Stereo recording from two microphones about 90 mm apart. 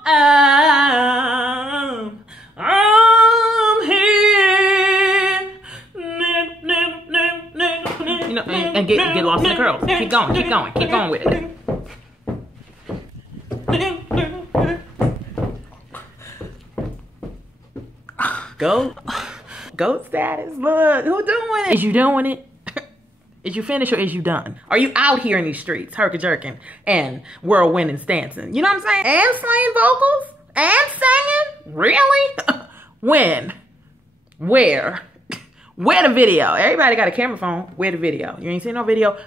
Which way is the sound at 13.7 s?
Centre (ahead or behind).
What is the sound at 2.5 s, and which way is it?
Female singing, 5° right (ahead or behind).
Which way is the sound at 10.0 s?
15° right (ahead or behind).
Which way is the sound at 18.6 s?
Centre (ahead or behind).